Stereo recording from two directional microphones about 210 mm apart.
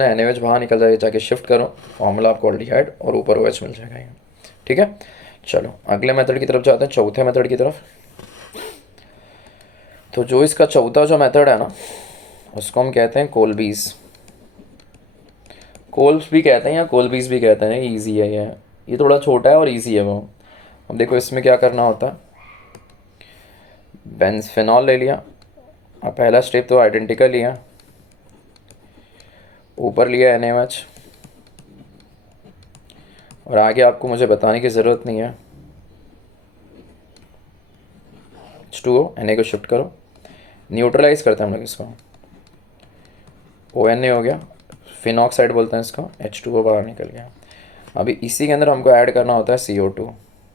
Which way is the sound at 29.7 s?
30° left (ahead or behind).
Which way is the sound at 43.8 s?
35° left (ahead or behind).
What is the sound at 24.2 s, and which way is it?
Speech, 30° left (ahead or behind).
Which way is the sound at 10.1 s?
50° left (ahead or behind).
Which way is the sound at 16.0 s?
35° left (ahead or behind).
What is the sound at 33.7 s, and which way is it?
Speech, 35° left (ahead or behind).